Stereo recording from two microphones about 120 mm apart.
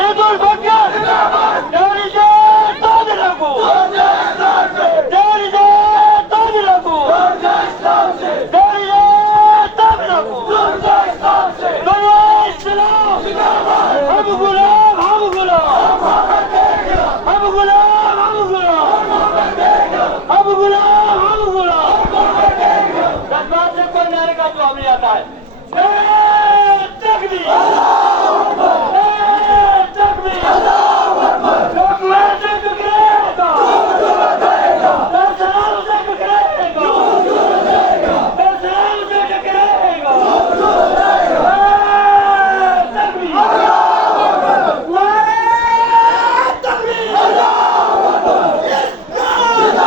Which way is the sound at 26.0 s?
40° right (ahead or behind).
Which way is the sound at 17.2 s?
60° right (ahead or behind).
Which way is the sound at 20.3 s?
55° right (ahead or behind).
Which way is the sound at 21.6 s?
60° right (ahead or behind).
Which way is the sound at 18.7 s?
55° right (ahead or behind).